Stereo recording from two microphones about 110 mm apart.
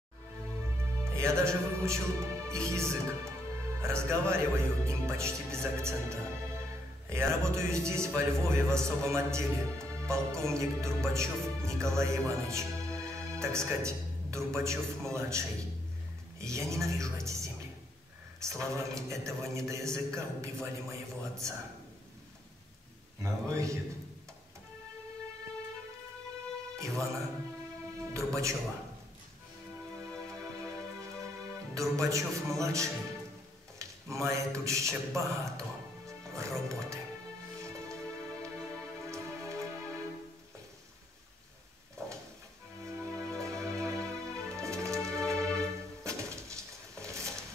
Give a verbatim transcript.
Я даже выучил их язык. Разговариваю им почти без акцента. Я работаю здесь, во Львове, в особом отделе. Полковник Дурбачев Николай Иванович. Так сказать, Дурбачев-младший. Я ненавижу эти земли. Словами этого недоязыка убивали моего отца. На выход. Ивана Дурбачева. Дурбачев-младший має тут ще багато роботи.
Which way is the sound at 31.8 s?
30° right (ahead or behind).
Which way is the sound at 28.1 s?
30° right (ahead or behind).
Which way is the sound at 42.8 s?
30° right (ahead or behind).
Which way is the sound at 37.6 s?
25° right (ahead or behind).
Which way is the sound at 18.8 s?
25° right (ahead or behind).